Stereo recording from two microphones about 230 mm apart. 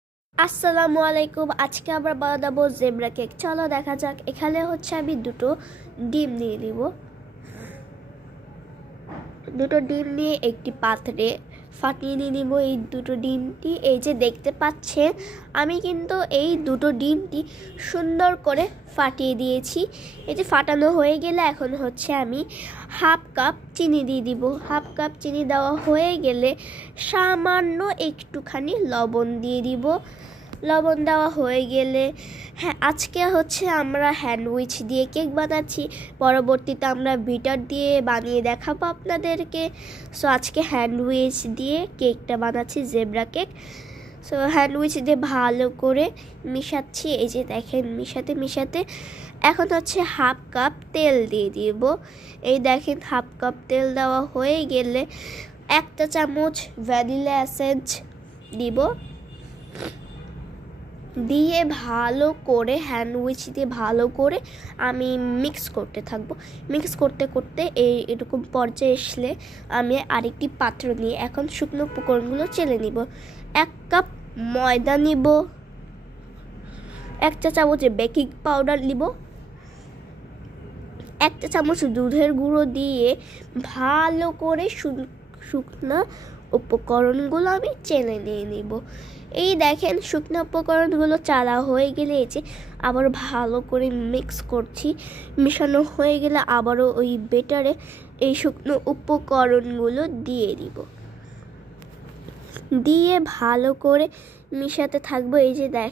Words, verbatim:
আসসালামু আলাইকুম। আজকে আমরা বানাবো জেব্রা কেক। চলো দেখা যাক। এখানে হচ্ছে আমি দুটো ডিম নিয়ে নিব। দুটো ডিম নিয়ে একটি পাত্রে ফাটিয়ে নিয়ে নিব এই দুটো ডিমটি। এই যে দেখতে পাচ্ছেন আমি কিন্তু এই দুটো ডিমটি সুন্দর করে ফাটিয়ে দিয়েছি। এই যে ফাটানো হয়ে গেলে এখন হচ্ছে আমি হাফ কাপ চিনি দিয়ে দিব। হাফ কাপ চিনি দেওয়া হয়ে গেলে সামান্য একটুখানি লবণ দিয়ে দিব। লবণ দেওয়া হয়ে গেলে হ্যাঁ আজকে হচ্ছে আমরা হ্যান্ডউইচ দিয়ে কেক বানাচ্ছি, পরবর্তীতে আমরা বিটার দিয়ে বানিয়ে দেখাবো আপনাদেরকে। সো আজকে হ্যান্ডউইচ দিয়ে কেকটা বানাচ্ছি, জেব্রা কেক। সো হ্যান্ডউইচ দিয়ে ভালো করে মিশাচ্ছি। এই যে দেখেন মিশাতে মিশাতে এখন হচ্ছে হাফ কাপ তেল দিয়ে দিব। এই দেখেন হাফ কাপ তেল দেওয়া হয়ে গেলে একটা চামচ ভ্যানিলা এসেন্স দিব। দিয়ে ভালো করে হ্যান্ডউইচ দিয়ে ভালো করে আমি মিক্স করতে থাকবো। মিক্স করতে করতে এই এরকম পর্যায়ে আসলে আমি আরেকটি পাত্র নিয়ে এখন শুকনো উপকরণগুলো চেলে নিব। এক কাপ ময়দা নিব, এক চা চামচ বেকিং পাউডার নিব, একটা চামচ দুধের গুঁড়ো দিয়ে ভালো করে শুকনো উপকরণগুলো আমি চেলে নিয়ে নিব। এই দেখেন শুকনো উপকরণগুলো চালা হয়ে গেলে এই যে আবার ভালো করে মিক্স করছি। মেশানো হয়ে গেলে আবারও ওই বেটারে এই শুকনো উপকরণগুলো দিয়ে দিব। দিয়ে ভালো করে মিশাতে থাকবো। এই যে দেখ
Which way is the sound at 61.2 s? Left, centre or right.
Centre.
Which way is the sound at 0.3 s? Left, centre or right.
Centre.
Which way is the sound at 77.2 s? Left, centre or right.
Centre.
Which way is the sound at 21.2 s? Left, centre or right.
Centre.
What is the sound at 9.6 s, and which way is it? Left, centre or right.
Speech, centre.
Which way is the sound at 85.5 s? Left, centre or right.
Centre.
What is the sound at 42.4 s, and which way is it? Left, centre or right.
A woman's voice, centre.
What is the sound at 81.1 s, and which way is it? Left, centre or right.
A woman's voice, centre.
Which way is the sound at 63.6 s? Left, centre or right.
Centre.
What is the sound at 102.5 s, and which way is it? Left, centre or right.
Speech, centre.